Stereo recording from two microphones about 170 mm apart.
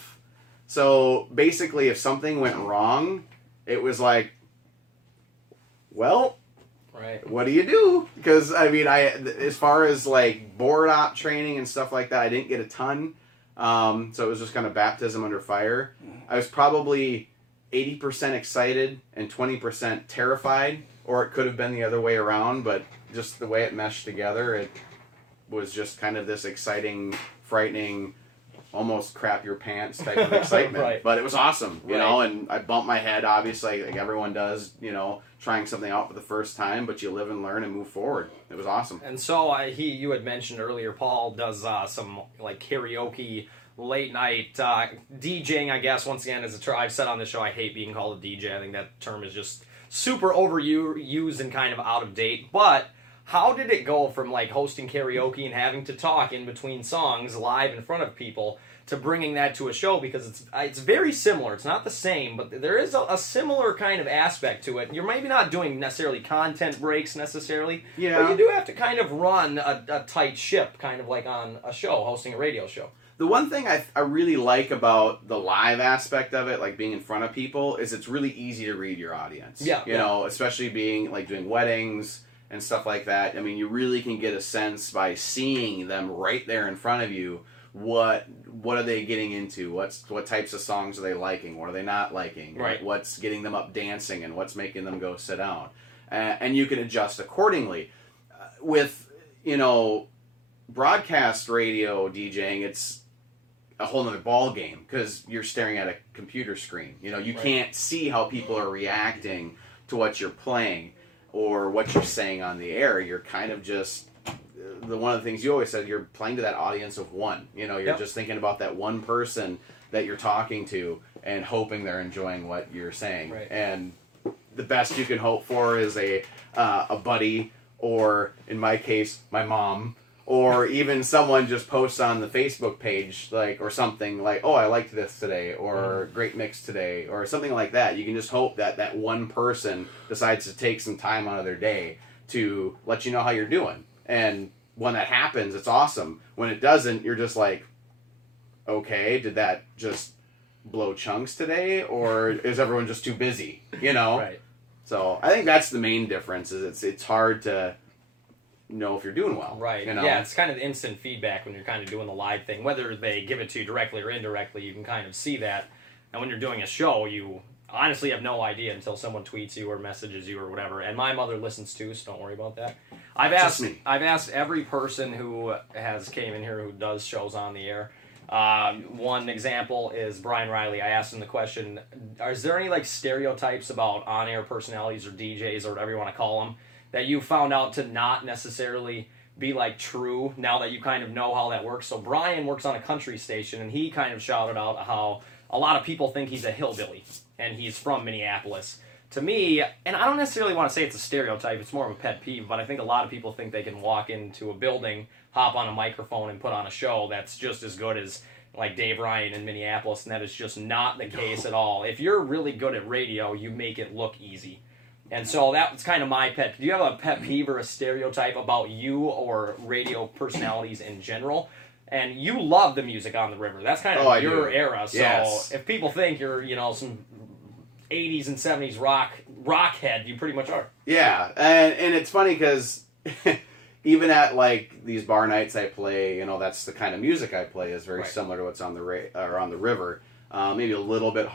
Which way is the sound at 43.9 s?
15° right (ahead or behind).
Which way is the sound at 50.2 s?
15° right (ahead or behind).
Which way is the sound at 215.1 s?
15° right (ahead or behind).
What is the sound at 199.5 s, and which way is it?
Speech, 10° right (ahead or behind).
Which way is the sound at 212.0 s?
15° right (ahead or behind).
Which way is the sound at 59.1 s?
15° right (ahead or behind).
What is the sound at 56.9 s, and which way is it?
Speech, 15° right (ahead or behind).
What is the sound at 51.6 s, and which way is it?
Speech, 15° right (ahead or behind).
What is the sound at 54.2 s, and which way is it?
Speech, 15° right (ahead or behind).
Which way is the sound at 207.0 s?
15° right (ahead or behind).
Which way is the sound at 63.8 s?
10° right (ahead or behind).